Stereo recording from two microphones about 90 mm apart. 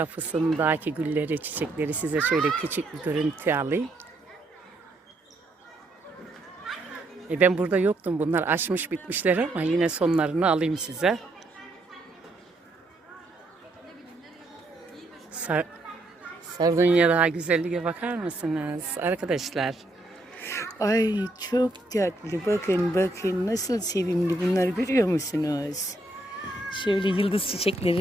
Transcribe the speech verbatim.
Kapısındaki gülleri, çiçekleri size şöyle küçük bir görüntü alayım. E ben burada yoktum. Bunlar açmış bitmişler ama yine sonlarını alayım size. Sar Sardunya daha güzelliğe bakar mısınız arkadaşlar? Ay çok tatlı. Bakın bakın nasıl sevimli. Bunları görüyor musunuz? Şöyle yıldız çiçekleri.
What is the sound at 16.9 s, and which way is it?
A woman's voice, 15° right (ahead or behind).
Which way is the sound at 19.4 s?
Centre (ahead or behind).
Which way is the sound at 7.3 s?
15° right (ahead or behind).